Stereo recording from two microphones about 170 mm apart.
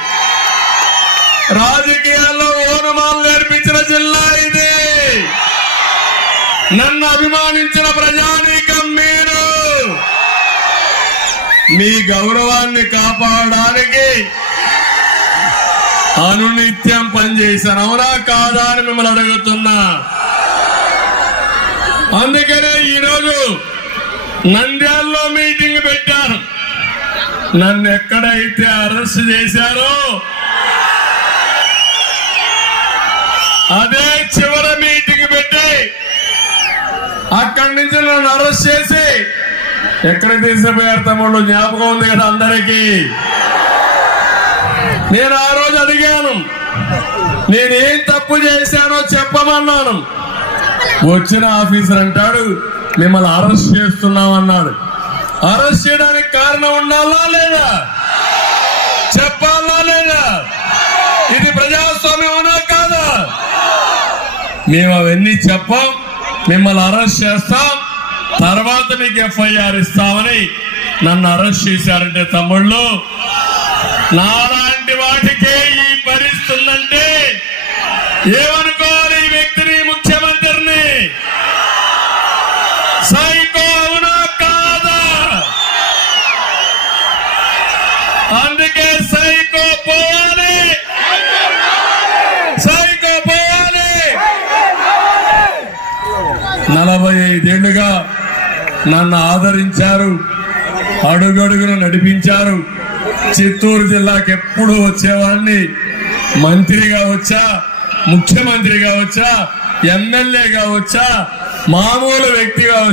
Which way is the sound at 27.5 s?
55° left (ahead or behind).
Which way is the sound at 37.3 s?
35° left (ahead or behind).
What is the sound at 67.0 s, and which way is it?
A man's voice, 35° left (ahead or behind).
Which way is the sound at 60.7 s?
35° left (ahead or behind).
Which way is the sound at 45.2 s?
35° left (ahead or behind).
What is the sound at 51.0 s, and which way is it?
A man's voice, 35° left (ahead or behind).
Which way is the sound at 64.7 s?
60° left (ahead or behind).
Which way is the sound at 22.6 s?
35° left (ahead or behind).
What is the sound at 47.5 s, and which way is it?
A man's voice, 30° left (ahead or behind).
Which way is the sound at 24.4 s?
55° left (ahead or behind).